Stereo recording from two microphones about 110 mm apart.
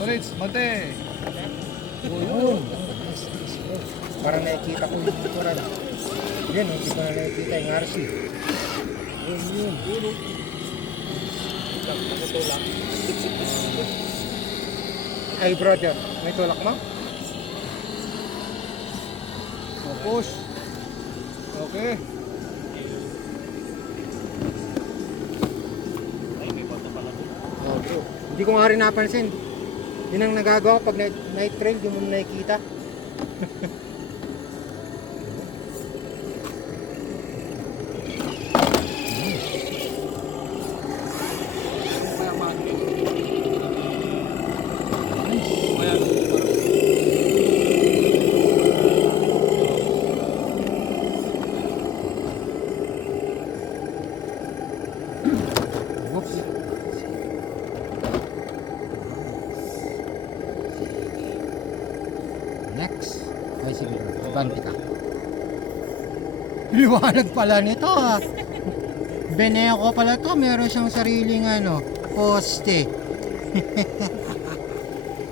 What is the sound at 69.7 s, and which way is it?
Speech, 45° right (ahead or behind).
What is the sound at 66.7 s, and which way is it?
Speech, 40° right (ahead or behind).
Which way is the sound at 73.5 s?
30° right (ahead or behind).